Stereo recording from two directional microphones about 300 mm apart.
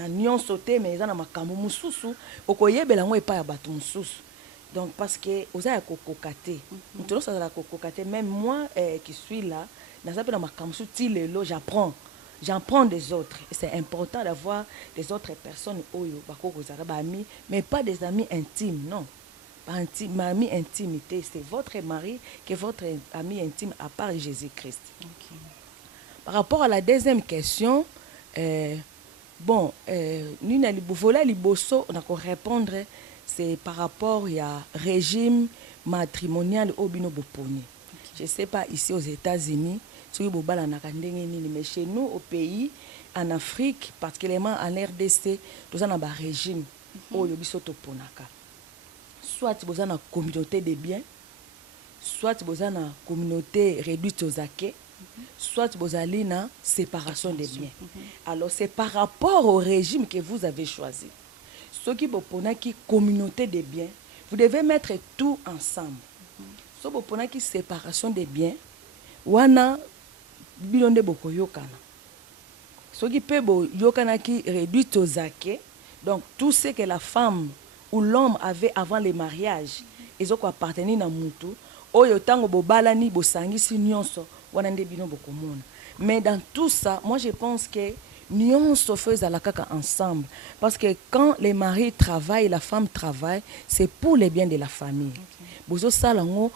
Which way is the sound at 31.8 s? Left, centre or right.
Right.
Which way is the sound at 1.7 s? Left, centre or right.
Centre.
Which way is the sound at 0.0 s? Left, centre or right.
Centre.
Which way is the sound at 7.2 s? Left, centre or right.
Centre.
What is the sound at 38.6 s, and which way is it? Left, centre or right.
Speech, centre.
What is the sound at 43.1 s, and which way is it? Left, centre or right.
Speech, centre.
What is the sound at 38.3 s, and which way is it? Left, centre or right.
Speech, centre.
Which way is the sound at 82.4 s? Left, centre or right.
Right.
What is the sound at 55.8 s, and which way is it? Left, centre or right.
Speech, centre.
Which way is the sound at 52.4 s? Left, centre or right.
Centre.